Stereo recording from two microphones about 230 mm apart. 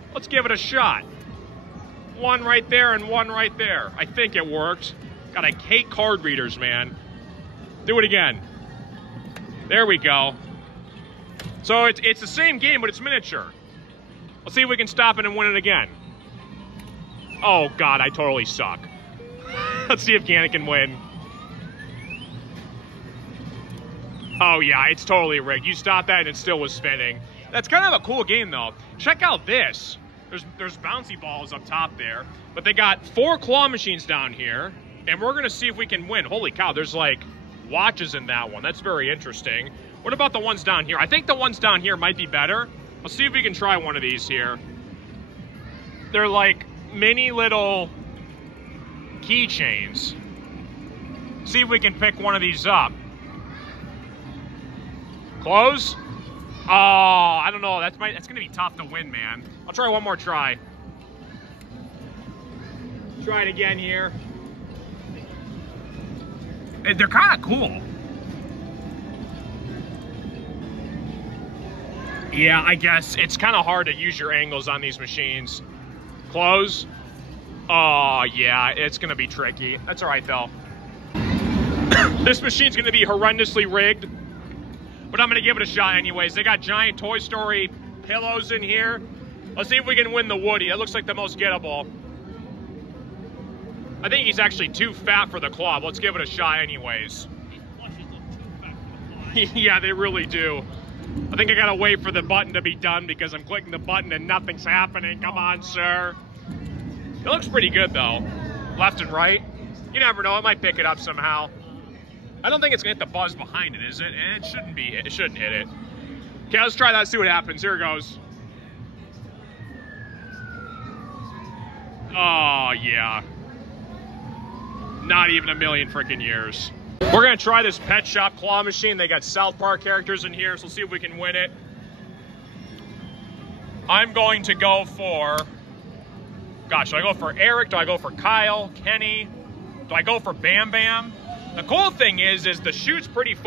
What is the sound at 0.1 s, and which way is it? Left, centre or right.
Speech, centre.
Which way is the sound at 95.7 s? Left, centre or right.
Centre.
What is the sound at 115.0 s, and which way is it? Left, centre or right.
Speech, centre.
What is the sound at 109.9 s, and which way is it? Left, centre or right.
Speech, centre.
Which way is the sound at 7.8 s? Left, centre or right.
Left.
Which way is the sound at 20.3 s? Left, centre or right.
Left.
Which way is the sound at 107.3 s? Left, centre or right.
Centre.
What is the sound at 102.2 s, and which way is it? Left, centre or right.
Speech, left.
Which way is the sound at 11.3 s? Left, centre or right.
Centre.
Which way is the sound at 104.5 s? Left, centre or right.
Left.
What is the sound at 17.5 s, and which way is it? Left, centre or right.
Speech, left.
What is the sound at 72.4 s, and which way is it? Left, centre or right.
A man's voice, centre.